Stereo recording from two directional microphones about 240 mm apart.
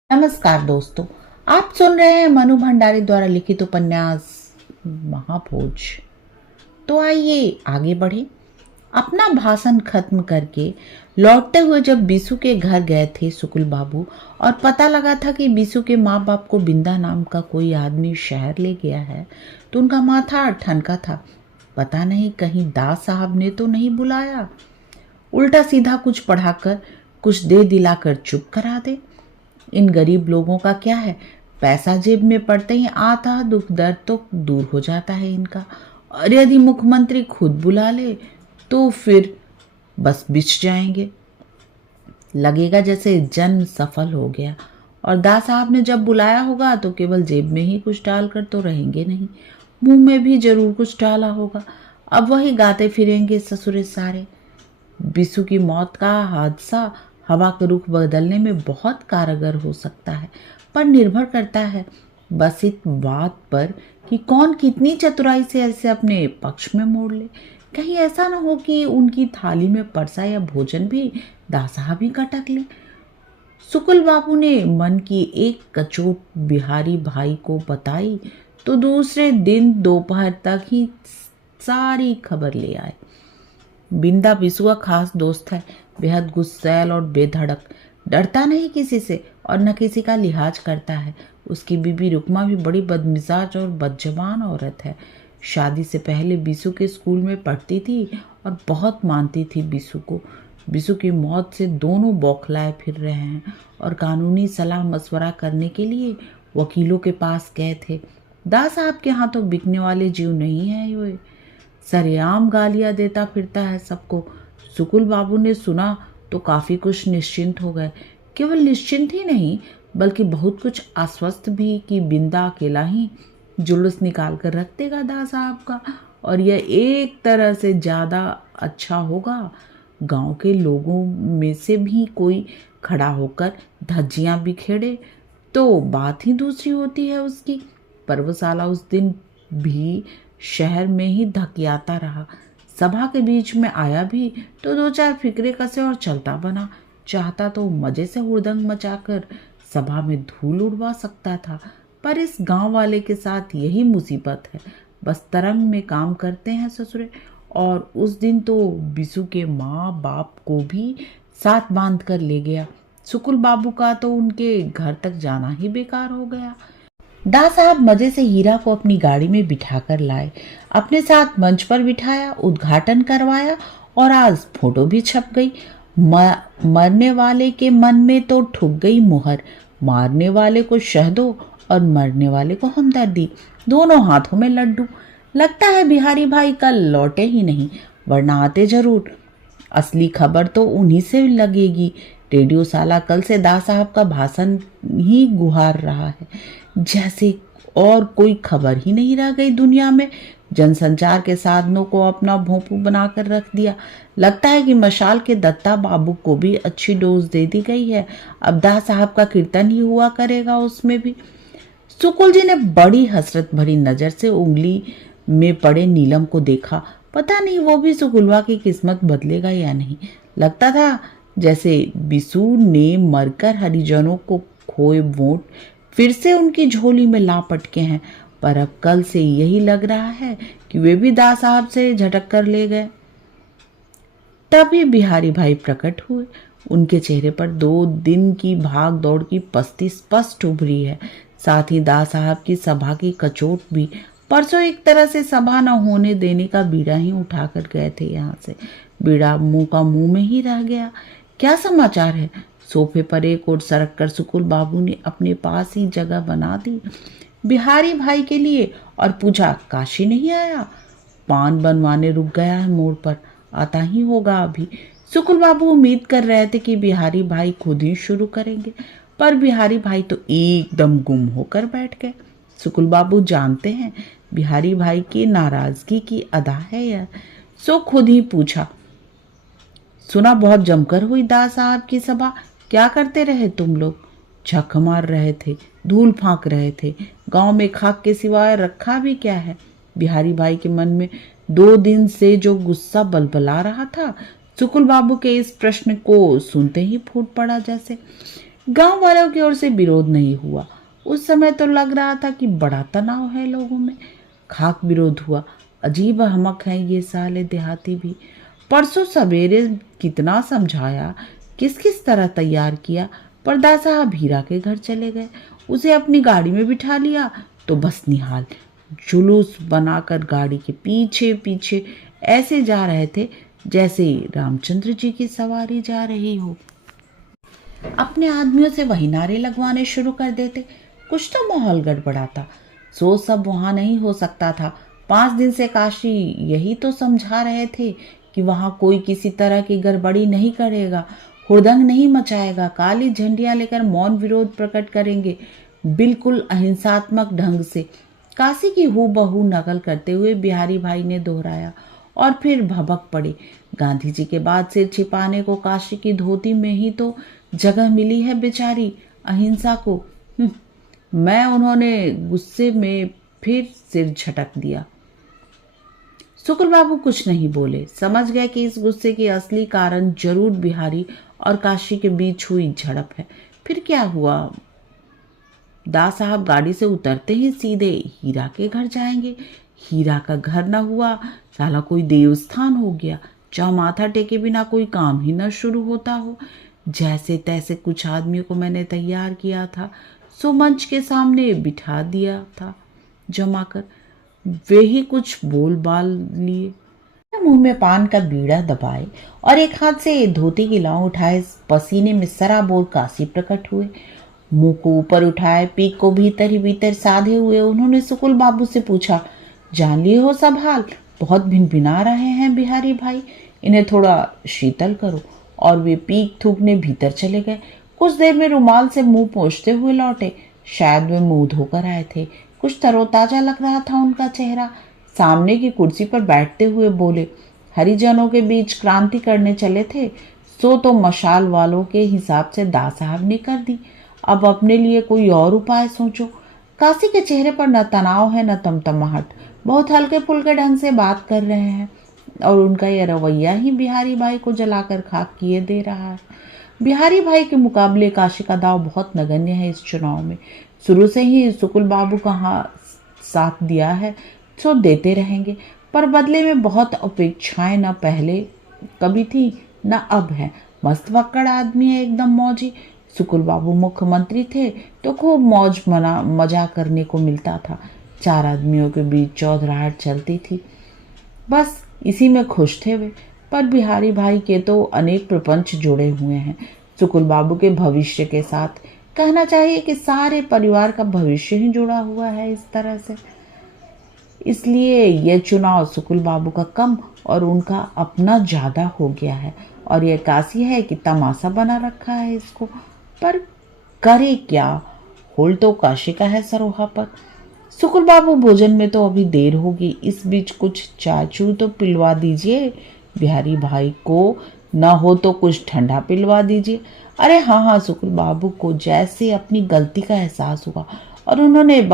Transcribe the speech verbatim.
नमस्कार दोस्तों, आप सुन रहे हैं मनु भंडारी द्वारा लिखित उपन्यास महाभोज। तो आइए आगे बढ़े। अपना भाषण खत्म करके लौटते हुए जब बीसू के घर गए थे सुकुल बाबू और पता लगा था कि बीसू के माँ बाप को बिंदा नाम का कोई आदमी शहर ले गया है, तो उनका माथा ठनका था। पता नहीं कहीं दास साहब ने तो नहीं बुलाया, उल्टा सीधा कुछ पढ़ाकर कुछ दे दिलाकर चुप करा दे। इन गरीब लोगों का क्या है, पैसा जेब में पड़ते ही आता दुख दर्द तो दूर हो जाता है इनका। और यदि मुख्यमंत्री खुद बुला ले तो फिर बस बिछ जाएंगे। लगेगा जैसे जन्म सफल हो गया। और दास साहब ने जब बुलाया होगा तो केवल जेब में ही कुछ डाल कर तो रहेंगे नहीं, मुंह में भी जरूर कुछ डाला होगा। अब वही गाते फिरेंगे ससुरे सारे। बीसू की मौत का हादसा हवा का रुख बदलने में बहुत कारगर हो सकता है, पर निर्भर करता है बस इस बात पर कि कौन कितनी चतुराई से ऐसे अपने पक्ष में मोड़ ले। कहीं ऐसा न हो कि उनकी थाली में परसा या भोजन भी दास साहब ही कटक ले। सुकुल बाबू ने मन की एक कचोट बिहारी भाई को बताई तो दूसरे दिन दोपहर तक ही सारी खबर ले आए। बिंदा बीसू का खास दोस्त है, बेहद गुस्सैल और बेधड़क, डरता नहीं किसी से और न किसी का लिहाज करता है। उसकी बीबी रुकमा भी बड़ी बदमिजाज और बदजबान औरत है। शादी से पहले बीसू के स्कूल में पढ़ती थी और बहुत मानती थी बीसू को। बीसू की मौत से दोनों बौखलाए फिर रहे हैं और कानूनी सलाह मशवरा करने के लिए वकीलों के पास गए थे। दास साहब के यहाँ तो बिकने वाले जीव नहीं है, ये सरेआम गालियाँ देता फिरता है सबको। सुकुल बाबू ने सुना तो काफ़ी कुछ निश्चिंत हो गए। केवल निश्चिंत ही नहीं बल्कि बहुत कुछ आश्वस्त भी कि बिंदा अकेला ही जुलूस निकाल कर रख देगा दास साहब का, और यह एक तरह से ज़्यादा अच्छा होगा। गांव के लोगों में से भी कोई खड़ा होकर धज्जियाँ बिखेड़े तो बात ही दूसरी होती है उसकी। पर्वशाला उस दिन भी शहर में ही धकियाता रहा। सभा के बीच में आया भी तो दो चार फिक्रे कसे और चलता बना। चाहता तो मजे से हुड़दंग मचाकर सभा में धूल उड़वा सकता था, पर इस गांव वाले के साथ यही मुसीबत है, बस तरंग में काम करते हैं ससुरे। और उस दिन तो बीसू के माँ बाप को भी साथ बांध कर ले गया। सुकुल बाबू का तो उनके घर तक जाना ही बेकार हो गया। दास साहब मजे से हीरा को अपनी गाड़ी में बिठाकर लाए, अपने साथ मंच पर बिठाया, उद्घाटन करवाया और आज फोटो भी छप गई। मरने वाले के मन में तो ठुक गई मुहर, मारने वाले को शहदो और मरने वाले को हमदर्दी, दोनों हाथों में लड्डू। लगता है बिहारी भाई कल लौटे ही नहीं, वरना आते जरूर। असली खबर तो उन्हीं से लगेगी। रेडियो साला कल से दास साहब का भाषण ही गुहार रहा है, जैसे और कोई खबर ही नहीं रह गई दुनिया में। जनसंचार के साधनों को अपना भोंपू बनाकर रख दिया। लगता है कि मशाल के दत्ता बाबू को भी अच्छी डोज दे दी गई है। अब दास साहब का कीर्तन ही हुआ करेगा उसमें भी। सुकुल जी ने बड़ी हसरत भरी नजर से उंगली में पड़े नीलम को देखा। पता नहीं वो भी सुकुलवा की किस्मत बदलेगा या नहीं। लगता था जैसे बीसू ने मरकर हरिजनों को खोए वोट फिर से उनकी झोली में ला पटके हैं, पर अब कल से यही लग रहा है कि वे भी दास साहब से झटक कर ले गए। तभी बिहारी भाई प्रकट हुए। उनके चेहरे पर दो दिन की भाग दौड़ की पस्ती स्पष्ट उभरी है, साथ ही दास साहब की सभा की कचोट भी। परसों एक तरह से सभा न होने देने का बीड़ा ही उठा कर गए थे यहाँ से। बीड़ा मुंह का मुंह में ही रह गया। क्या समाचार है? सोफे पर एक ओर सरक कर सुकुल बाबू ने अपने पास ही जगह बना दी बिहारी भाई के लिए और पूछा, काशी नहीं आया? पान बनवाने रुक गया है मोड़ पर, आता ही होगा अभी। सुकुल बाबू उम्मीद कर रहे थे कि बिहारी भाई खुद ही शुरू करेंगे, पर बिहारी भाई तो एकदम गुम होकर बैठ गए। सुकुल बाबू जानते हैं बिहारी भाई की नाराजगी की अदा है यह, सो खुद ही पूछा, सुना बहुत जमकर हुई दास साहब की सभा, क्या करते रहे तुम लोग? झक मार रहे थे, धूल फांक रहे थे। गांव में खाक के सिवाय रखा भी क्या है? बिहारी भाई के मन में दो दिन से जो गुस्सा बलबला रहा था, सुकुल बाबू के इस प्रश्न को सुनते ही फूट पड़ा। जैसे गांव वालों की ओर से विरोध नहीं हुआ। उस समय तो लग रहा था कि बड़ा तनाव है लोगों में। खाक विरोध हुआ। अजीब हमक है ये साले देहाती भी। परसों सवेरे कितना समझाया, किस किस तरह तैयार किया, पर दास साहब हीरा के घर चले गए। उसे अपनी गाड़ी में बिठा लिया तो बस निहाल जुलूस बनाकर गाड़ी के पीछे पीछे ऐसे जा रहे थे जैसे रामचंद्र जी की सवारी जा रही हो। अपने आदमियों से वही नारे लगवाने शुरू कर देते। कुछ तो माहौल गड़बड़ाता। सो सब वहां नहीं हो सकता था। पांच दिन से काशी यही तो समझा रहे थे कि वहां कोई किसी तरह की गड़बड़ी नहीं करेगा, हुड़दंग नहीं मचाएगा, काली झंडियां लेकर मौन विरोध प्रकट करेंगे, बिल्कुल अहिंसात्मक ढंग से। काशी की हूबहू नकल करते हुए बिहारी भाई ने दोहराया और फिर भभक पड़े। गांधी जी के बाद सिर छिपाने को काशी की धोती में ही तो जगह मिली है बेचारी अहिंसा को। मैं उन्होंने गुस्से में फिर सिर झटक दिया। सुकुल बाबू कुछ नहीं बोले। समझ गए कि इस गुस्से की असली कारण जरूर बिहारी और काशी के बीच हुई झड़प है। फिर क्या हुआ? दास साहब गाड़ी से उतरते ही सीधे हीरा के घर जाएंगे। हीरा का घर न हुआ, साला कोई देवस्थान हो गया जहाँ माथा टेके बिना कोई काम ही न शुरू होता हो। जैसे तैसे कुछ आदमियों को मैंने तैयार किया था, सो मंच के सामने बिठा दिया था जमाकर। वे ही कुछ बोल बाल लिए, मुंह में पान का बीड़ा दबाए और एक हाथ से धोती की लांव उठाए पसीने में सराबोर काशी प्रकट हुए। मुंह को ऊपर उठाए, पीक को भीतर ही भीतर साधे हुए उन्होंने सुकुल बाबू से पूछा, जान लिए हो सब हाल? बहुत भिनभिना रहे हैं बिहारी भाई, इन्हें थोड़ा शीतल करो। और वे पीक थूकने भीतर चले गए। कुछ देर में रुमाल से मुंह पोंछते हुए लौटे। शायद वे मुंह धोकर आए थे। कुछ तरोताजा लग रहा था उनका चेहरा। सामने की कुर्सी पर बैठते हुए बोले, हरिजनों के बीच क्रांति करने चले थे, सो तो मशाल वालों के हिसाब से दास साहब ने कर दी। अब अपने लिए कोई और उपाय सोचो। काशी के चेहरे पर न तनाव है न तमतमाहट। बहुत हल्के फुल्के ढंग से बात कर रहे हैं और उनका यह रवैया ही बिहारी भाई को जलाकर खाक किए दे रहा है। बिहारी भाई के मुकाबले काशी का दाव बहुत नगण्य है इस चुनाव में। शुरू से ही सुकुल बाबू का साथ दिया है, सो देते रहेंगे, पर बदले में बहुत अपेक्षाएं न पहले कभी थी न अब है। मस्त पकड़ आदमी है, एकदम मौजी। सुकुल बाबू मुख्यमंत्री थे तो खूब मौज मना मजा करने को मिलता था। चार आदमियों के बीच चौधराहट चलती थी, बस इसी में खुश थे वे। पर बिहारी भाई के तो अनेक प्रपंच जुड़े हुए हैं सुकुल बाबू के भविष्य के साथ। कहना चाहिए कि सारे परिवार का भविष्य ही जुड़ा हुआ है इस तरह से। इसलिए यह चुनाव सुकुल बाबू का कम और उनका अपना ज्यादा हो गया है। और यह काशी है कि तमाशा बना रखा है इसको। पर करे क्या? होल तो काशी का है सरोहा पर। सुकुल बाबू भोजन में तो अभी देर होगी, इस बीच कुछ चाचू तो पिलवा दीजिए बिहारी भाई को, न हो तो कुछ ठंडा पिलवा दीजिए। अरे हाँ हाँ, सुकुल बाबू को जैसे अपनी गलती का एहसास हुआ और उन्होंने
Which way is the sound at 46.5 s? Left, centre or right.
Right.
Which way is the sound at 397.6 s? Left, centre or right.
Right.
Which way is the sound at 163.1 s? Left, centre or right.
Right.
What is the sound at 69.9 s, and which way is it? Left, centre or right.
Speech, right.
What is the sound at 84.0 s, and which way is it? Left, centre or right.
Speech, right.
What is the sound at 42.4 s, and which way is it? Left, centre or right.
Speech, right.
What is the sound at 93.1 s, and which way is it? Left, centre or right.
Speech, right.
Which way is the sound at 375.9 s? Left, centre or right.
Right.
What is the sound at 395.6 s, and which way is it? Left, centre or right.
Speech, right.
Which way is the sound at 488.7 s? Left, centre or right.
Right.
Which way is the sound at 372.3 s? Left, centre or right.
Right.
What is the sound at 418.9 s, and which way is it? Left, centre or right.
Speech, right.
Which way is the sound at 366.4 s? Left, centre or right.
Right.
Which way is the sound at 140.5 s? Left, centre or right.
Right.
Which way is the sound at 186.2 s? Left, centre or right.
Right.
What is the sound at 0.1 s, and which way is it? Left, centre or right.
A woman's voice, right.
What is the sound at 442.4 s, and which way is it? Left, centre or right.
A woman's voice, right.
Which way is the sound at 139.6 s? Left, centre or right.
Right.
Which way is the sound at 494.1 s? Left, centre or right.
Right.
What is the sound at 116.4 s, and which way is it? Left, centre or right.
A woman's voice, right.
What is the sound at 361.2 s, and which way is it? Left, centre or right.
Speech, right.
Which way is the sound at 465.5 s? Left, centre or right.
Right.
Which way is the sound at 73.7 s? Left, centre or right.
Right.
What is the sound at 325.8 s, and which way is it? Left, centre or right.
Speech, right.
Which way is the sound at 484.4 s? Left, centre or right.
Right.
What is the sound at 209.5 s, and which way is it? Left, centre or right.
Speech, right.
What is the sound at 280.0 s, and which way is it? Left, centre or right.
A woman's voice, right.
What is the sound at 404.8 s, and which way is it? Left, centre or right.
Speech, right.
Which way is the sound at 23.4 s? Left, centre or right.
Right.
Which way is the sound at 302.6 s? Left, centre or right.
Right.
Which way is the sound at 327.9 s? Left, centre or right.
Right.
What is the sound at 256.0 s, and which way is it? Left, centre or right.
Speech, right.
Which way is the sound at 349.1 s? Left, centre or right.
Right.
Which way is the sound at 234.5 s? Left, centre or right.
Right.